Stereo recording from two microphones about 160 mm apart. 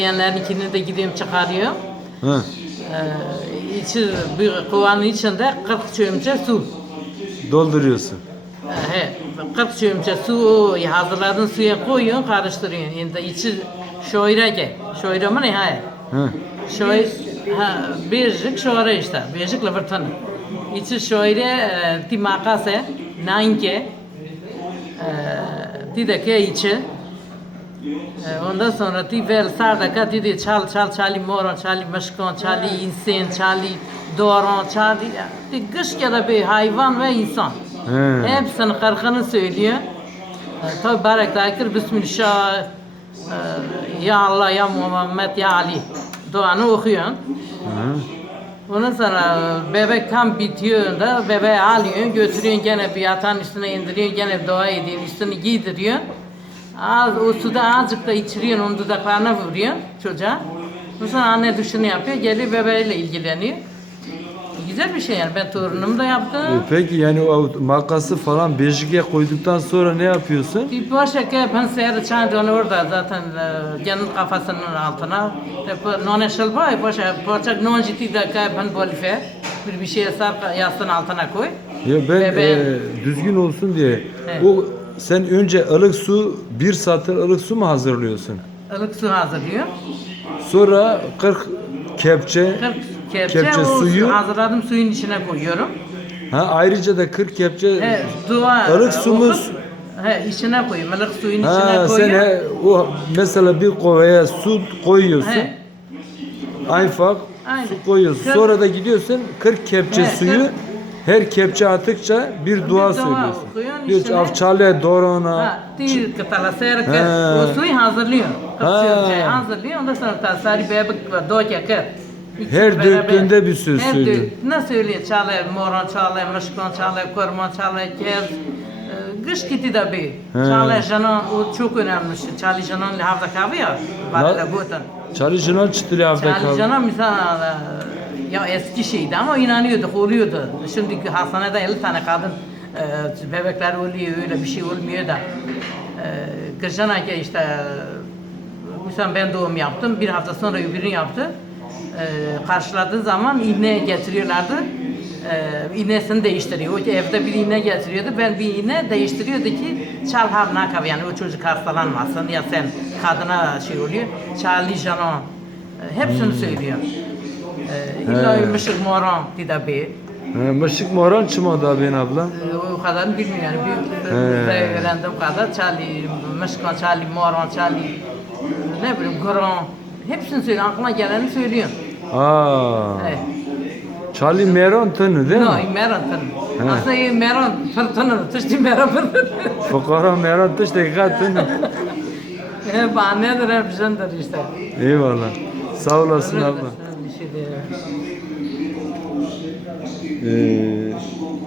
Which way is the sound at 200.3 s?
5° left (ahead or behind).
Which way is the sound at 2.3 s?
5° left (ahead or behind).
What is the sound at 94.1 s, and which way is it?
A man's voice, centre (ahead or behind).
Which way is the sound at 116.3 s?
Centre (ahead or behind).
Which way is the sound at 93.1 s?
Centre (ahead or behind).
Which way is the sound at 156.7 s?
Centre (ahead or behind).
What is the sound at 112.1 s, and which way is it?
Speech, 25° left (ahead or behind).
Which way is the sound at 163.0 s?
Centre (ahead or behind).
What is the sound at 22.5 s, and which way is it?
Speech, centre (ahead or behind).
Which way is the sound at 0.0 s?
5° right (ahead or behind).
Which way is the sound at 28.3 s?
Centre (ahead or behind).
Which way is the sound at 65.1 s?
Centre (ahead or behind).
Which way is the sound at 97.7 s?
5° left (ahead or behind).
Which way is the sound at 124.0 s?
Centre (ahead or behind).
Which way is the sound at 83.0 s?
10° left (ahead or behind).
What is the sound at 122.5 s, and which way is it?
Speech, 25° left (ahead or behind).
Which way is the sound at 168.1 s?
Centre (ahead or behind).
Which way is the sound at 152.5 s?
Centre (ahead or behind).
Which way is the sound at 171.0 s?
5° right (ahead or behind).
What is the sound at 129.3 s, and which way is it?
A man's voice, centre (ahead or behind).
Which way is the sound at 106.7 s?
25° left (ahead or behind).